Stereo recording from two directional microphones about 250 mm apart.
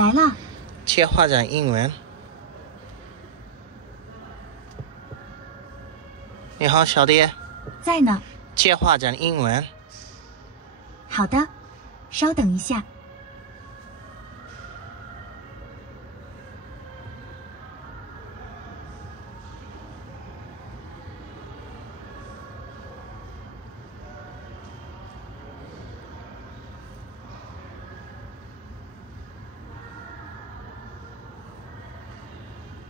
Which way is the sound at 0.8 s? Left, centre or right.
Centre.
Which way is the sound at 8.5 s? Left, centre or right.
Centre.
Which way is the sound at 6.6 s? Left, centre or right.
Centre.